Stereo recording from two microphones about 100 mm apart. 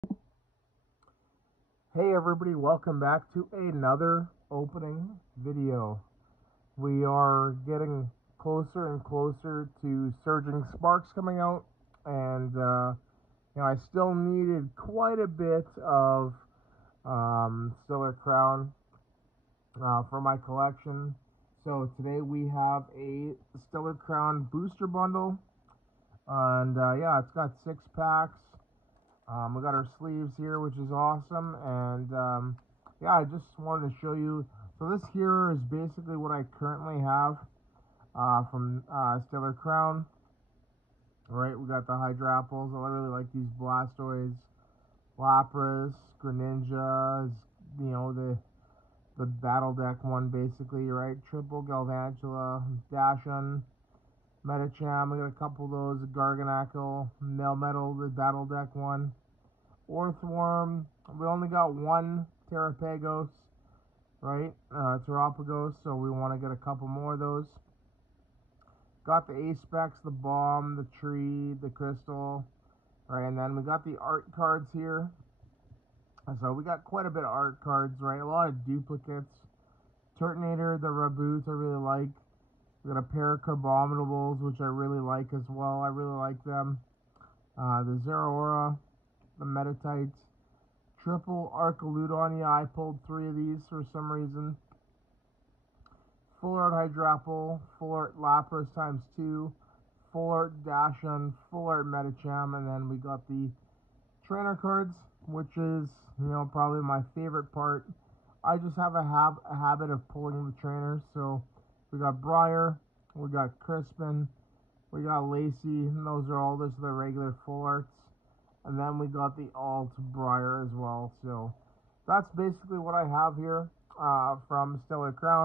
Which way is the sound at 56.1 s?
45° right (ahead or behind).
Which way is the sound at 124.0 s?
45° right (ahead or behind).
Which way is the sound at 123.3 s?
55° right (ahead or behind).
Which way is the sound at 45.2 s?
25° right (ahead or behind).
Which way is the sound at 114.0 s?
50° right (ahead or behind).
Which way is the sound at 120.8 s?
25° right (ahead or behind).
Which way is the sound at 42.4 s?
25° right (ahead or behind).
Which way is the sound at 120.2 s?
40° right (ahead or behind).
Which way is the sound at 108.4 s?
25° right (ahead or behind).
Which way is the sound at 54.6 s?
25° right (ahead or behind).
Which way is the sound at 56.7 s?
20° right (ahead or behind).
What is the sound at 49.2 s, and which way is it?
Speech, 30° right (ahead or behind).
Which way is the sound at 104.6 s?
20° right (ahead or behind).